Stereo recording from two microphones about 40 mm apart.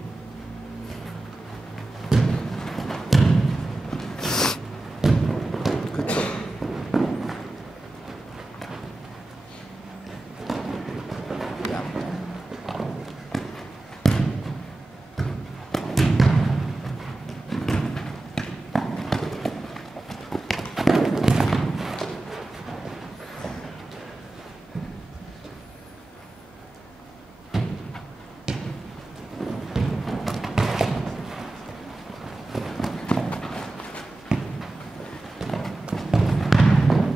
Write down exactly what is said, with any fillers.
그쵸.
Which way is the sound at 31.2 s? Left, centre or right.
Centre.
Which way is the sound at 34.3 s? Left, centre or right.
Centre.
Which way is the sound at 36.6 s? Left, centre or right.
Centre.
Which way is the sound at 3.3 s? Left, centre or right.
Centre.